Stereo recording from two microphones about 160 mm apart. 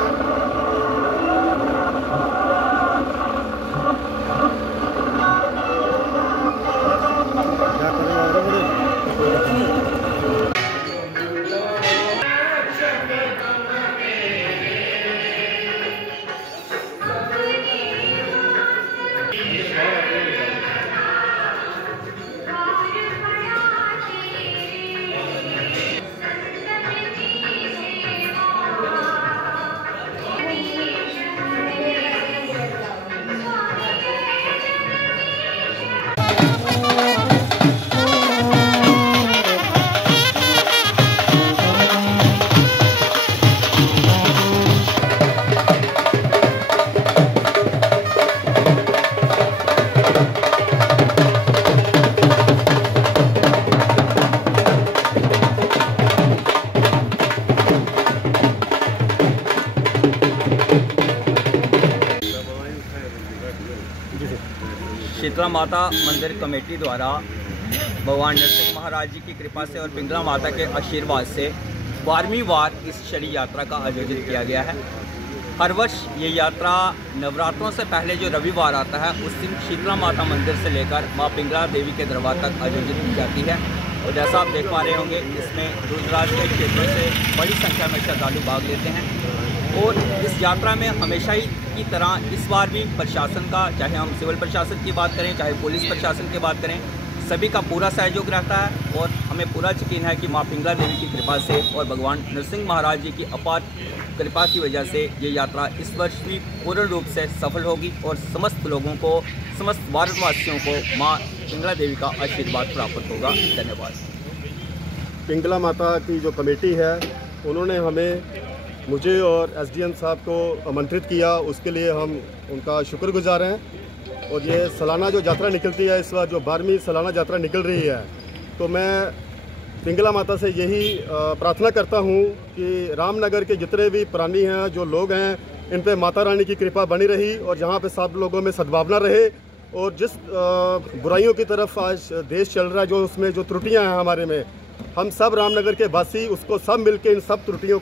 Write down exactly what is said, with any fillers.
शीतला माता मंदिर कमेटी द्वारा भगवान नरसिंह महाराज जी की कृपा से और पिंगला माता के आशीर्वाद से बारहवीं बार इस शरी यात्रा का आयोजन किया गया है। हर वर्ष ये यात्रा नवरात्रों से पहले जो रविवार आता है उस दिन शीतला माता मंदिर से लेकर माँ पिंगला देवी के दरबार तक आयोजित की जाती है। और जैसा आप देख पा रहे होंगे इसमें दूर दराज के क्षेत्रों से बड़ी संख्या में श्रद्धालु भाग लेते हैं। और इस यात्रा में हमेशा ही की तरह इस बार भी प्रशासन का, चाहे हम सिविल प्रशासन की बात करें चाहे पुलिस प्रशासन की बात करें, सभी का पूरा सहयोग रहता है। और हमें पूरा यकीन है कि माँ पिंगला देवी की कृपा से और भगवान नरसिंह महाराज जी की अपार कृपा की वजह से ये यात्रा इस वर्ष भी पूर्ण रूप से सफल होगी और समस्त लोगों को, समस्त भारतवासियों को माँ पिंगला देवी का आशीर्वाद प्राप्त होगा। धन्यवाद। पिंगला माता की जो कमेटी है उन्होंने हमें, मुझे और एसडीएम साहब को आमंत्रित किया, उसके लिए हम उनका शुक्रगुजार हैं। और ये सालाना जो यात्रा निकलती है, इस बार जो बारहवीं सालाना यात्रा निकल रही है, तो मैं पिंगला माता से यही प्रार्थना करता हूँ कि रामनगर के जितने भी प्राणी हैं, जो लोग हैं, इन पे माता रानी की कृपा बनी रही और यहाँ पे सब लोगों में सद्भावना रहे। और जिस बुराइयों की तरफ आज देश चल रहा है, जो उसमें जो त्रुटियाँ हैं हमारे में, हम सब रामनगर के वासी उसको सब मिलके इन सब त्रुटियों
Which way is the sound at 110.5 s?
25° left (ahead or behind).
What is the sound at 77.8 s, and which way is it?
Speech, 35° left (ahead or behind).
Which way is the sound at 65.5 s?
30° left (ahead or behind).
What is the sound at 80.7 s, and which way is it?
Speech, 35° left (ahead or behind).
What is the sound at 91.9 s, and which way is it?
Speech, 30° left (ahead or behind).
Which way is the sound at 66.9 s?
25° left (ahead or behind).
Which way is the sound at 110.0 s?
5° left (ahead or behind).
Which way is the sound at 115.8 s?
25° left (ahead or behind).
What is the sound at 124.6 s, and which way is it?
Speech, 20° left (ahead or behind).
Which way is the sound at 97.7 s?
30° left (ahead or behind).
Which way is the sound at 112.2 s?
10° left (ahead or behind).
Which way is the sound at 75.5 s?
35° left (ahead or behind).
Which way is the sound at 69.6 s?
25° left (ahead or behind).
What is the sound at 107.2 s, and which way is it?
Speech, 25° left (ahead or behind).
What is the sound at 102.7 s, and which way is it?
Speech, 30° left (ahead or behind).